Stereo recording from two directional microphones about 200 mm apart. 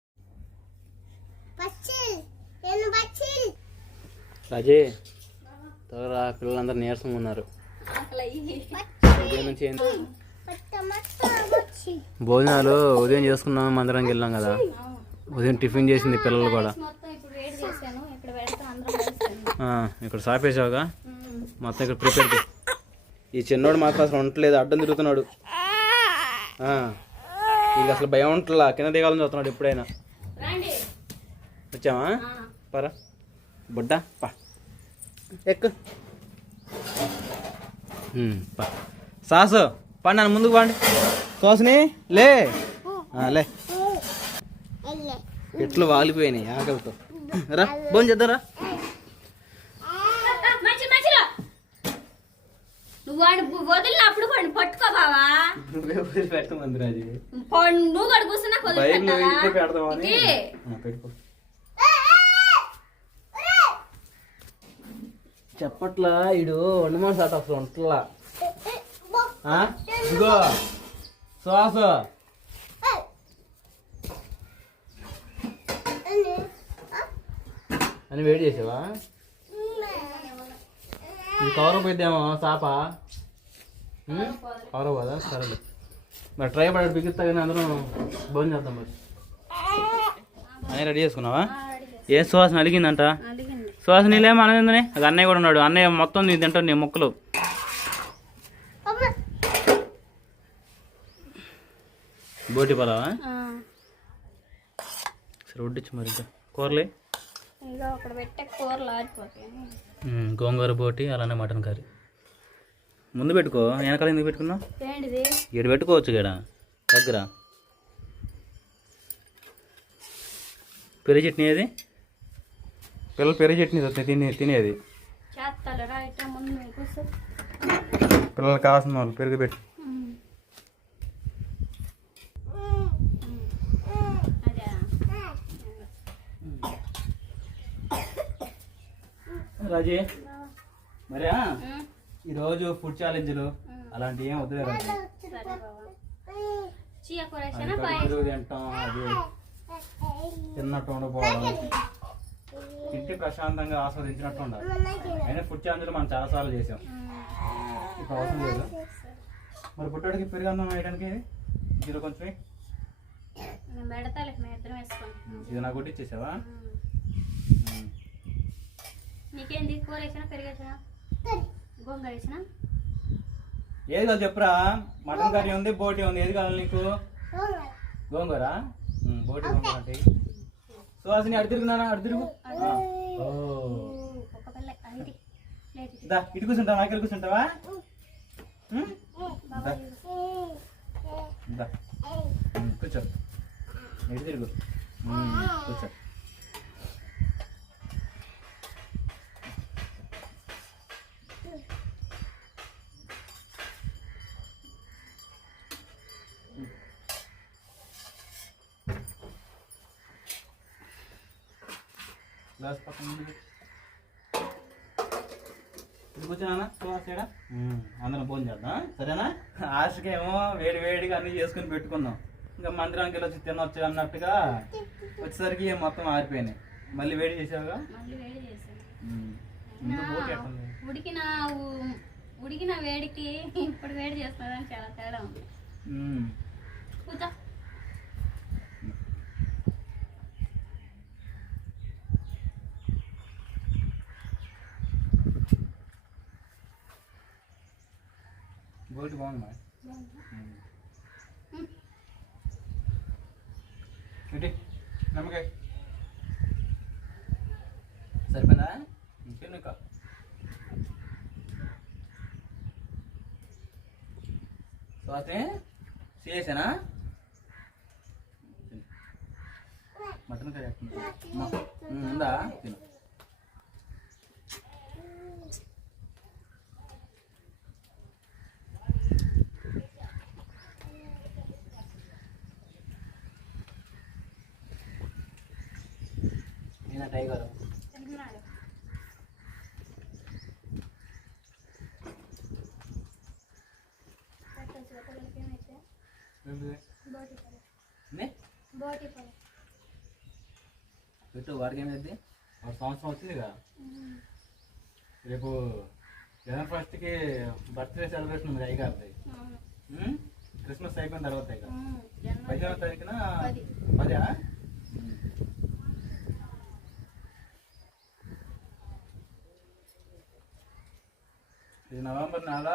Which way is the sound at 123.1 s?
5° right (ahead or behind).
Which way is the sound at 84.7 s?
5° right (ahead or behind).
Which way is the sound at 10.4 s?
55° left (ahead or behind).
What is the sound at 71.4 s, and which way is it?
Speech, 20° right (ahead or behind).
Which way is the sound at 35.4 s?
15° left (ahead or behind).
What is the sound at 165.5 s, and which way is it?
A man's voice, 15° right (ahead or behind).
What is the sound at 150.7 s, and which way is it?
A man's voice, 15° right (ahead or behind).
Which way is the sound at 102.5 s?
5° right (ahead or behind).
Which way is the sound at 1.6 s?
70° left (ahead or behind).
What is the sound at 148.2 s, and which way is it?
A man's voice, 15° right (ahead or behind).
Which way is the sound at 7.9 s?
50° left (ahead or behind).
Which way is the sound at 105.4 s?
Centre (ahead or behind).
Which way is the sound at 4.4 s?
5° left (ahead or behind).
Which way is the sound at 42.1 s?
Centre (ahead or behind).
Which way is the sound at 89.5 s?
30° left (ahead or behind).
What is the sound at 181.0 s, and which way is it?
A man's voice, 15° right (ahead or behind).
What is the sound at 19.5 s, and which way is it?
Speech, centre (ahead or behind).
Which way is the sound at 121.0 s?
5° right (ahead or behind).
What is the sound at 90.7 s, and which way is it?
Speech, 5° right (ahead or behind).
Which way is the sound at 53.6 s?
25° right (ahead or behind).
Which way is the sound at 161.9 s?
15° right (ahead or behind).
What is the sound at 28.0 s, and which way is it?
Speech, centre (ahead or behind).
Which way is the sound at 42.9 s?
10° left (ahead or behind).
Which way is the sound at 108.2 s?
25° left (ahead or behind).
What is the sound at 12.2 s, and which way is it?
Speech, 10° left (ahead or behind).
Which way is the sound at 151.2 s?
5° left (ahead or behind).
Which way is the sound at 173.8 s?
15° right (ahead or behind).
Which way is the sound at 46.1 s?
5° left (ahead or behind).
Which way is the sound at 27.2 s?
10° left (ahead or behind).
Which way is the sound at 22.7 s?
10° left (ahead or behind).